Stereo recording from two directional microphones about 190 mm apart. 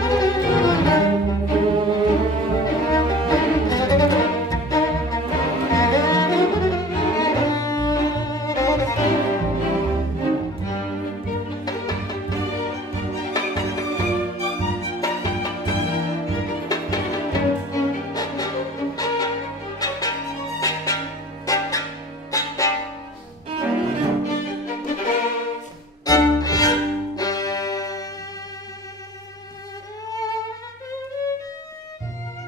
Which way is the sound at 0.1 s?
20° left (ahead or behind).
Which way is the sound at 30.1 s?
20° left (ahead or behind).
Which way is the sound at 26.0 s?
20° left (ahead or behind).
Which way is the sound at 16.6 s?
20° left (ahead or behind).